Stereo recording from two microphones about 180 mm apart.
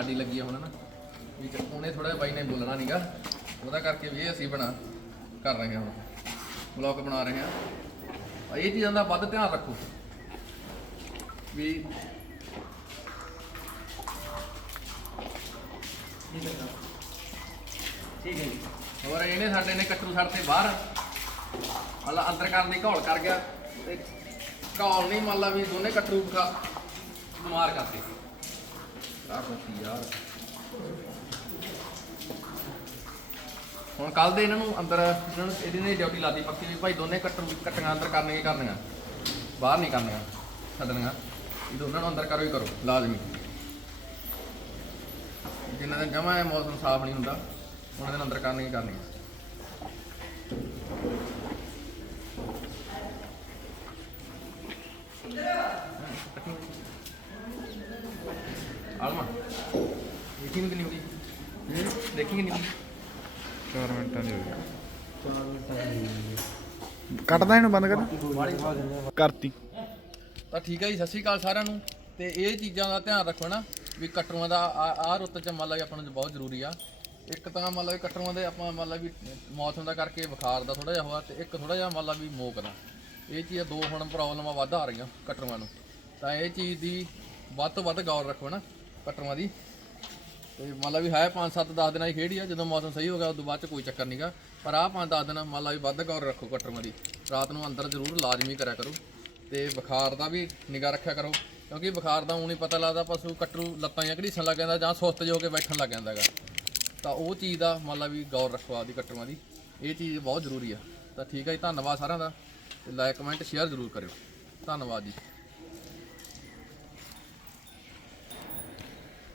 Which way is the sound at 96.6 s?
65° right (ahead or behind).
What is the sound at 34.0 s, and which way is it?
A man's voice, 10° right (ahead or behind).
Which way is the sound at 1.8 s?
10° right (ahead or behind).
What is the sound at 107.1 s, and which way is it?
A man's voice, centre (ahead or behind).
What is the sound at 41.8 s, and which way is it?
A man's voice, 10° right (ahead or behind).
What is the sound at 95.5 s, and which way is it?
A man's voice, 10° left (ahead or behind).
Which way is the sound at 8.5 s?
5° right (ahead or behind).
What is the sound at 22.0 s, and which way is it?
Speech, 10° right (ahead or behind).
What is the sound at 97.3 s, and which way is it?
A man's voice, 5° left (ahead or behind).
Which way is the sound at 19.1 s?
10° right (ahead or behind).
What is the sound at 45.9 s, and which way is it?
A man's voice, 10° right (ahead or behind).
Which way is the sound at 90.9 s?
Centre (ahead or behind).